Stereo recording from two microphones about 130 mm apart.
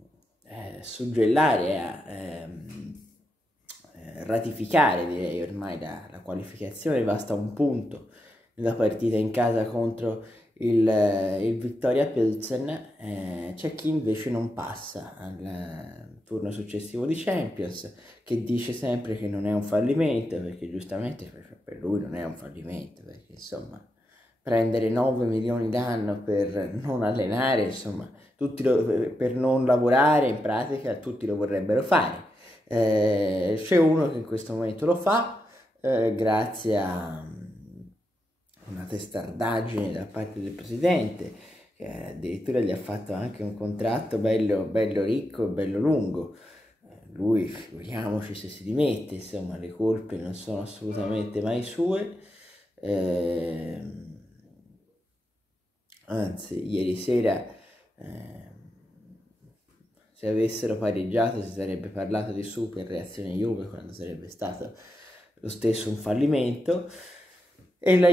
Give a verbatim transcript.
eh, suggellare, a ehm, eh, ratificare direi ormai la, la qualificazione, basta un punto nella partita in casa contro il, il Viktoria Pilsen. Eh, c'è chi invece non passa al turno successivo di Champions, che dice sempre che non è un fallimento, perché giustamente per lui non è un fallimento, perché insomma prendere nove milioni d'anno per non allenare, insomma tutti lo, per non lavorare, in pratica tutti lo vorrebbero fare. Eh, c'è uno che in questo momento lo fa, eh, grazie a una testardaggine da parte del presidente, che addirittura gli ha fatto anche un contratto bello, bello ricco e bello lungo. Lui, figuriamoci se si dimette, insomma le colpe non sono assolutamente mai sue. Eh, anzi, ieri sera eh, se avessero pareggiato si sarebbe parlato di super reazione Juve, quando sarebbe stato lo stesso un fallimento. E la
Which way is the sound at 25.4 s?
15° right (ahead or behind).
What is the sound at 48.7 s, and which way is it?
Speech, 10° right (ahead or behind).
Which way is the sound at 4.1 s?
5° right (ahead or behind).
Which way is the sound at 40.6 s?
Centre (ahead or behind).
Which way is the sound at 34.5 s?
10° right (ahead or behind).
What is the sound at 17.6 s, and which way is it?
Speech, 40° left (ahead or behind).